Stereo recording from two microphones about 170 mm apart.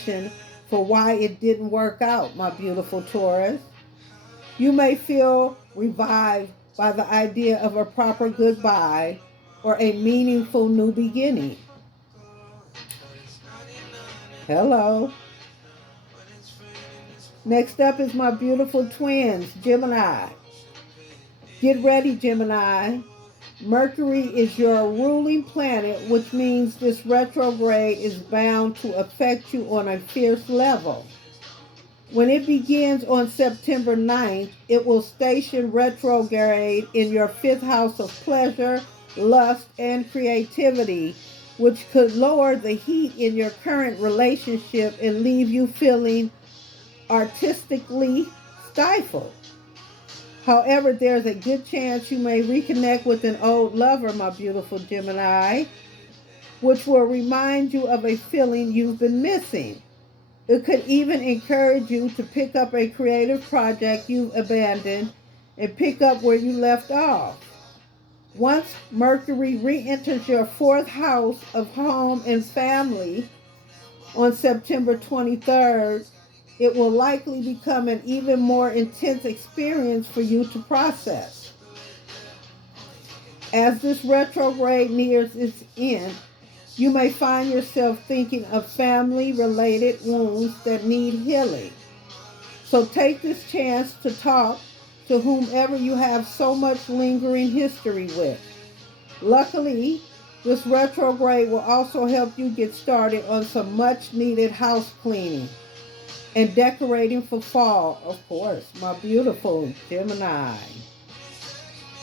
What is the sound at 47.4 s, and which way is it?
Speech, 55° left (ahead or behind).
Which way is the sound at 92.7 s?
60° left (ahead or behind).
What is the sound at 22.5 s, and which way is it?
Speech, 55° left (ahead or behind).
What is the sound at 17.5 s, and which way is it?
Speech, 55° left (ahead or behind).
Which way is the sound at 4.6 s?
60° left (ahead or behind).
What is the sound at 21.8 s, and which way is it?
Speech, 55° left (ahead or behind).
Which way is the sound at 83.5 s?
55° left (ahead or behind).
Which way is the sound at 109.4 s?
60° left (ahead or behind).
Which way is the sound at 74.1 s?
60° left (ahead or behind).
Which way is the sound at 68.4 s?
55° left (ahead or behind).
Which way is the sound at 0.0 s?
60° left (ahead or behind).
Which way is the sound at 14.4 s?
55° left (ahead or behind).